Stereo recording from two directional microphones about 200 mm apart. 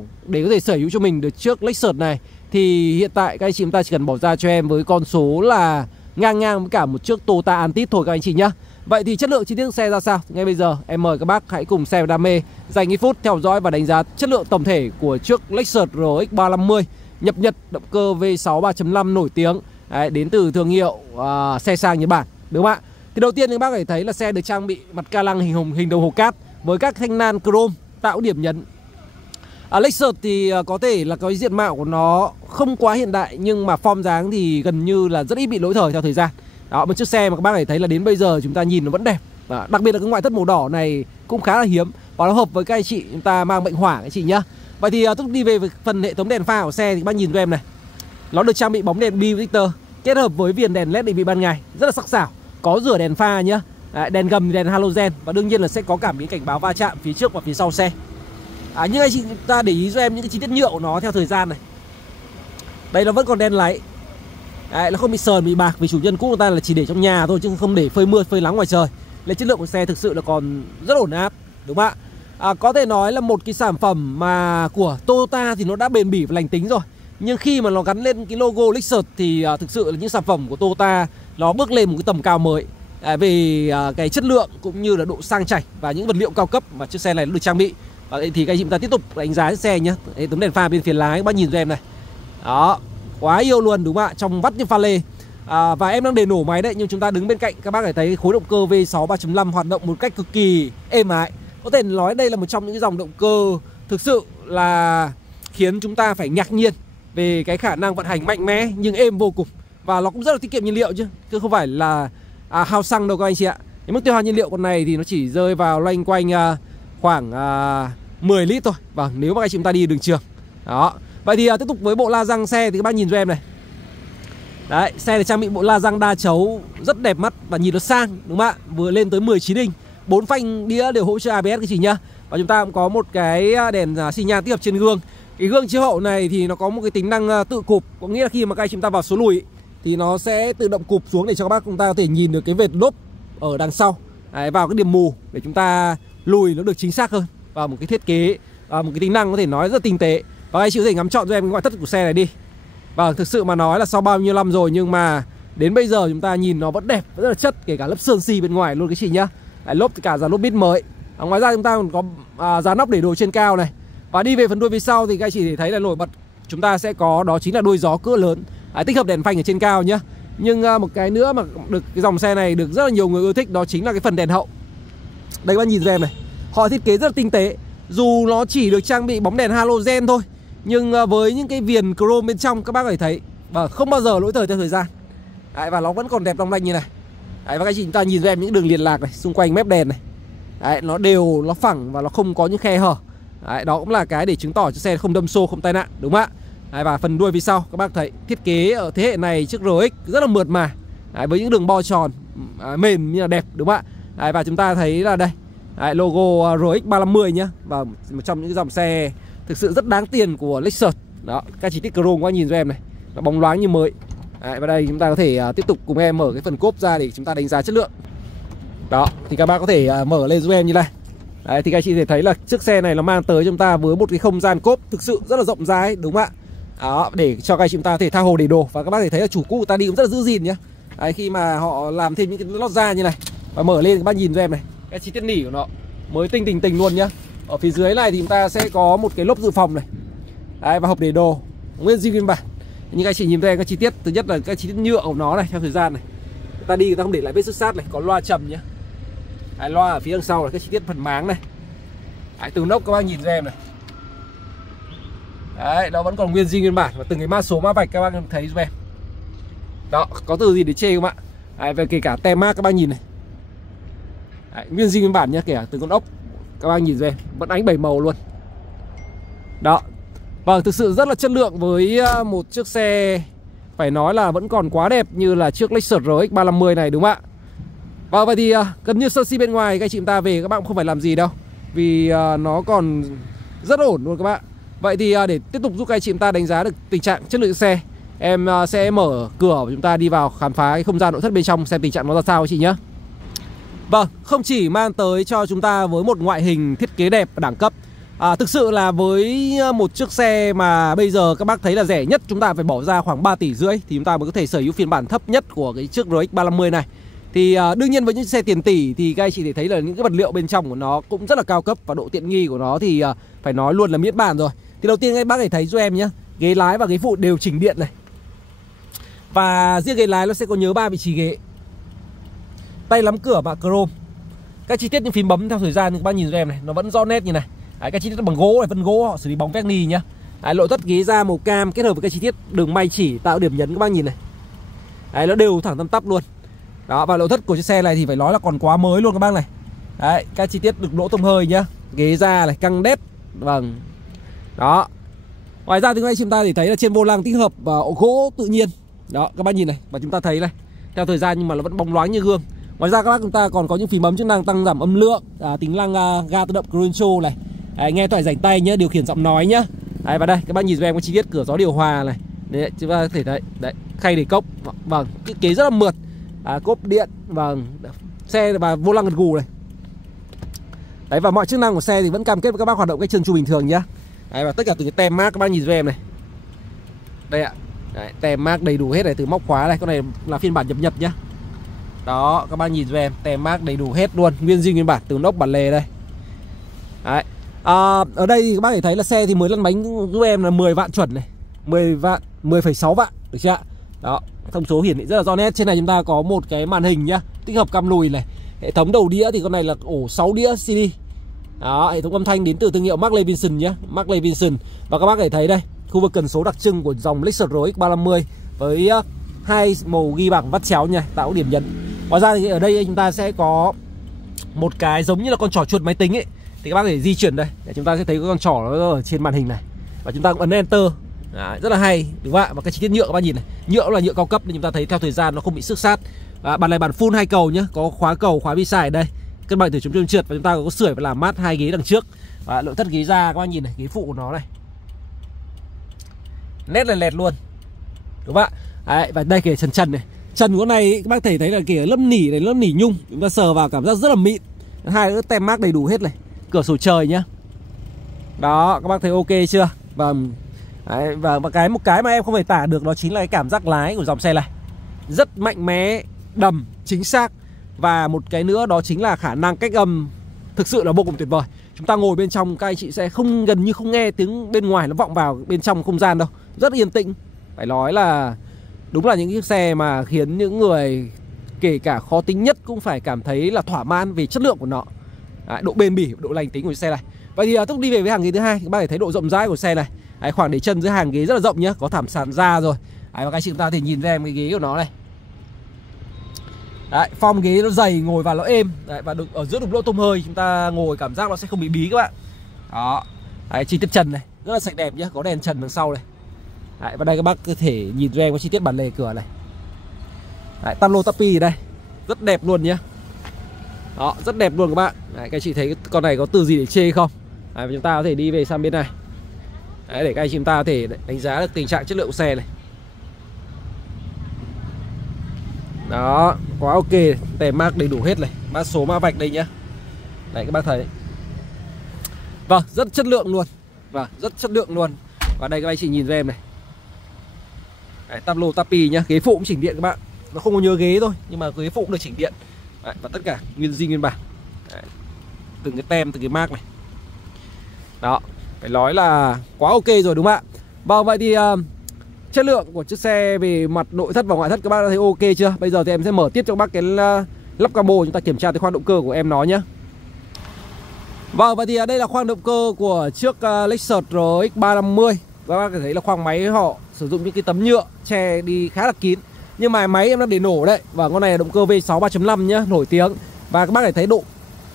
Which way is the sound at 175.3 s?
15° right (ahead or behind).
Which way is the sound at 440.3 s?
25° right (ahead or behind).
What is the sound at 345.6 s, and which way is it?
A man's voice, 10° right (ahead or behind).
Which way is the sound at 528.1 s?
10° left (ahead or behind).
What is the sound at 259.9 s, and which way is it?
Speech, centre (ahead or behind).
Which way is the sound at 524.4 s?
15° left (ahead or behind).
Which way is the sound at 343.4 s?
10° left (ahead or behind).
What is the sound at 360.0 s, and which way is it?
Speech, 5° right (ahead or behind).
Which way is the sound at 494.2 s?
15° left (ahead or behind).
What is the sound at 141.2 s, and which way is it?
Speech, 20° right (ahead or behind).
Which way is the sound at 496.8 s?
10° right (ahead or behind).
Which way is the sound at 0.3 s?
5° left (ahead or behind).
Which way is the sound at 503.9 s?
5° right (ahead or behind).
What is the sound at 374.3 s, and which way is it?
Speech, 15° left (ahead or behind).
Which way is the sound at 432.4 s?
10° left (ahead or behind).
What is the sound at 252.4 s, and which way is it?
Speech, 10° left (ahead or behind).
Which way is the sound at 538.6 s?
20° left (ahead or behind).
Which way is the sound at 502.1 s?
Centre (ahead or behind).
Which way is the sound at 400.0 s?
25° right (ahead or behind).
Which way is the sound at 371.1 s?
15° right (ahead or behind).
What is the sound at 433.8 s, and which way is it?
Speech, 15° left (ahead or behind).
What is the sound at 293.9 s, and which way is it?
Speech, 5° left (ahead or behind).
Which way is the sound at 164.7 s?
5° left (ahead or behind).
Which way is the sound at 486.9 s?
20° left (ahead or behind).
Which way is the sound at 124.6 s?
5° left (ahead or behind).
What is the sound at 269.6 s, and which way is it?
Speech, 10° right (ahead or behind).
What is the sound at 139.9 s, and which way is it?
Speech, 25° right (ahead or behind).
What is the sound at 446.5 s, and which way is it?
Speech, centre (ahead or behind).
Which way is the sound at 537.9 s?
5° right (ahead or behind).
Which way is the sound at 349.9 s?
15° right (ahead or behind).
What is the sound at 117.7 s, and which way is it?
Speech, centre (ahead or behind).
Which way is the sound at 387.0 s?
5° left (ahead or behind).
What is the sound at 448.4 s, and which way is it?
A man's voice, centre (ahead or behind).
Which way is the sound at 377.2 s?
5° left (ahead or behind).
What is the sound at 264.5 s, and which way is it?
Speech, 15° left (ahead or behind).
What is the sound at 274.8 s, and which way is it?
Speech, 10° left (ahead or behind).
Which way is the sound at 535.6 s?
5° left (ahead or behind).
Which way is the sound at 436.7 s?
15° left (ahead or behind).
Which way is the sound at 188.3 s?
20° left (ahead or behind).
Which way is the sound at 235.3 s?
5° left (ahead or behind).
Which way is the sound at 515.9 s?
10° right (ahead or behind).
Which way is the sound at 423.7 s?
Centre (ahead or behind).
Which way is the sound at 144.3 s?
Centre (ahead or behind).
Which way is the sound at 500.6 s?
15° right (ahead or behind).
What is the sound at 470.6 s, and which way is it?
A man's voice, 5° left (ahead or behind).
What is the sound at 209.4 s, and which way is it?
Speech, 10° left (ahead or behind).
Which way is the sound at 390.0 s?
10° right (ahead or behind).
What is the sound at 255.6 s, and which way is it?
Speech, 5° left (ahead or behind).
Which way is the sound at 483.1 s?
15° left (ahead or behind).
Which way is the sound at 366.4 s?
10° right (ahead or behind).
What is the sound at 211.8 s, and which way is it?
A man's voice, 5° left (ahead or behind).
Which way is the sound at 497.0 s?
30° right (ahead or behind).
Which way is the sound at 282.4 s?
5° right (ahead or behind).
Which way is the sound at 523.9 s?
Centre (ahead or behind).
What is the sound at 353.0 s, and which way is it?
Speech, 20° right (ahead or behind).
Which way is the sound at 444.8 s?
15° right (ahead or behind).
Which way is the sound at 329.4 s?
5° right (ahead or behind).